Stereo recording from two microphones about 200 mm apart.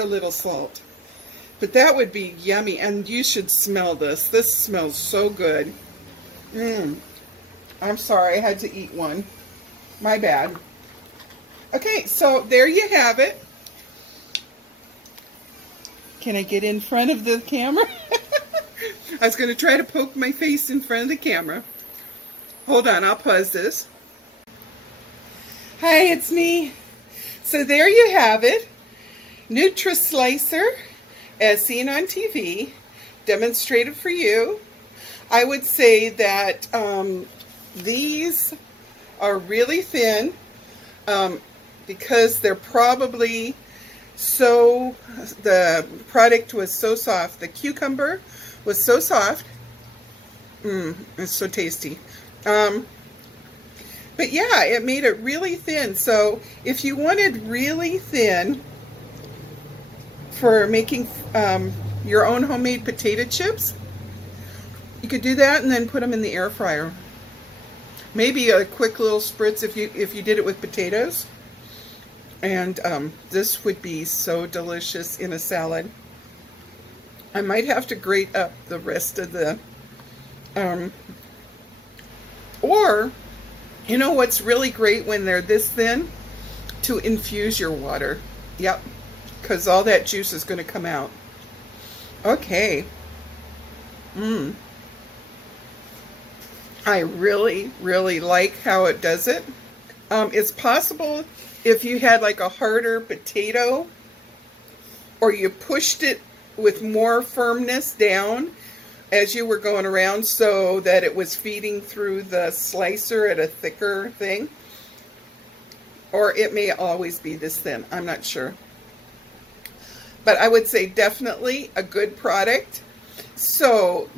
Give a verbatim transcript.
a little salt. But that would be yummy, and you should smell this. This smells so good. Mmm. I'm sorry, I had to eat one. My bad. Okay, so there you have it. Can I get in front of the camera? I was going to try to poke my face in front of the camera. Hold on, I'll pause this. Hi, it's me. So there you have it. Nutri-Slicer, as seen on T V, demonstrated for you. I would say that um, these are really thin um, because they're probably so, the product was so soft. The cucumber was so soft. Mmm, it's so tasty. Um, but yeah, it made it really thin. So if you wanted really thin for making um, your own homemade potato chips, you could do that and then put them in the air fryer. Maybe a quick little spritz if you if you did it with potatoes. And um, this would be so delicious in a salad. I might have to grate up the rest of the, um, or, you know what's really great when they're this thin? To infuse your water. Yep, because all that juice is going to come out. Okay. Mmm. I really, really like how it does it. Um, it's possible if you had like a harder potato, or you pushed it with more firmness down as you were going around so that it was feeding through the slicer at a thicker thing. Or it may always be this thin, I'm not sure. But I would say definitely a good product. So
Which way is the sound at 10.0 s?
45° right (ahead or behind).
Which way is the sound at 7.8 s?
45° right (ahead or behind).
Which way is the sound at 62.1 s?
5° left (ahead or behind).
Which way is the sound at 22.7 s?
65° right (ahead or behind).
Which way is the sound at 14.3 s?
60° right (ahead or behind).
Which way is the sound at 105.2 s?
5° left (ahead or behind).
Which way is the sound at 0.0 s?
60° right (ahead or behind).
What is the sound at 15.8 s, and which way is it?
Speech, 40° right (ahead or behind).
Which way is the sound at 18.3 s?
50° right (ahead or behind).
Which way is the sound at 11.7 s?
45° right (ahead or behind).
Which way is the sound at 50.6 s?
Centre (ahead or behind).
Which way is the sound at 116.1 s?
5° left (ahead or behind).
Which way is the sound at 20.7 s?
60° right (ahead or behind).